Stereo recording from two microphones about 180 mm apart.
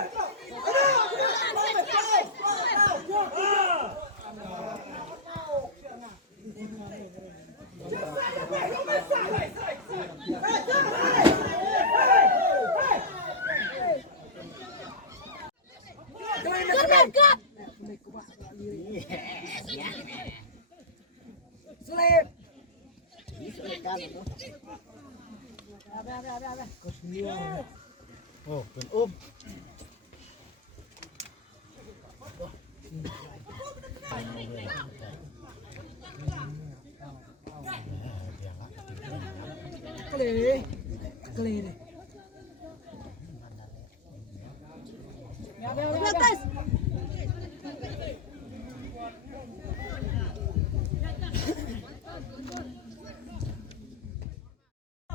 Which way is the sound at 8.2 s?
55° right (ahead or behind).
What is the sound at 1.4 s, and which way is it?
Chatter, 75° left (ahead or behind).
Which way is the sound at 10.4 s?
60° right (ahead or behind).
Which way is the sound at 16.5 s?
55° left (ahead or behind).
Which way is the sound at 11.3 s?
55° right (ahead or behind).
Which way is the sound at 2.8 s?
45° right (ahead or behind).